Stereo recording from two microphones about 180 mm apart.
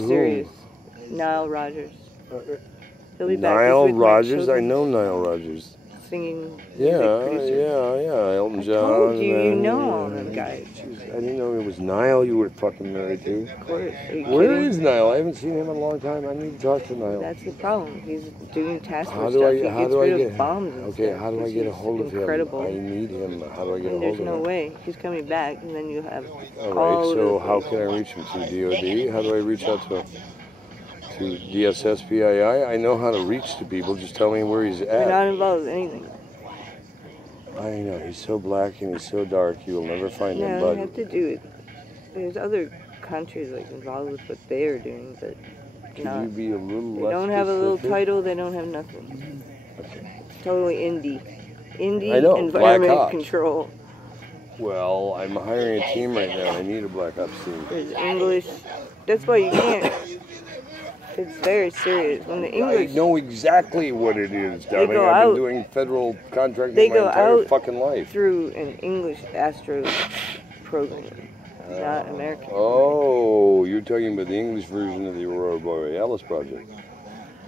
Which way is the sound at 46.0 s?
5° right (ahead or behind).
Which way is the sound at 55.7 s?
50° right (ahead or behind).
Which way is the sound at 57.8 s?
50° right (ahead or behind).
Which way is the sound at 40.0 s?
Centre (ahead or behind).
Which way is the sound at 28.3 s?
50° right (ahead or behind).